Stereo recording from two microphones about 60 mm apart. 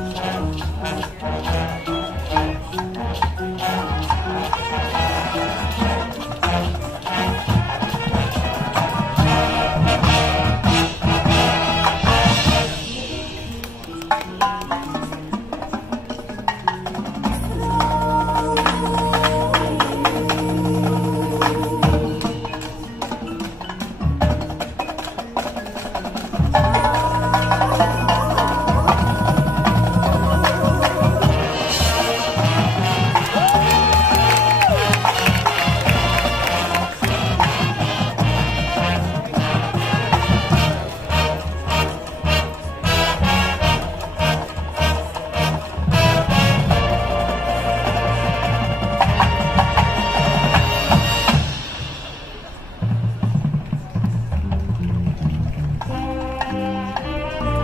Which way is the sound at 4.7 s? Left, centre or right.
Left.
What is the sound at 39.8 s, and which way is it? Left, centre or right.
Music, centre.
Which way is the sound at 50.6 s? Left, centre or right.
Left.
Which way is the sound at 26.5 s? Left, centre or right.
Right.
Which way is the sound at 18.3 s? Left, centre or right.
Right.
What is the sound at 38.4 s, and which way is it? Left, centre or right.
Music, centre.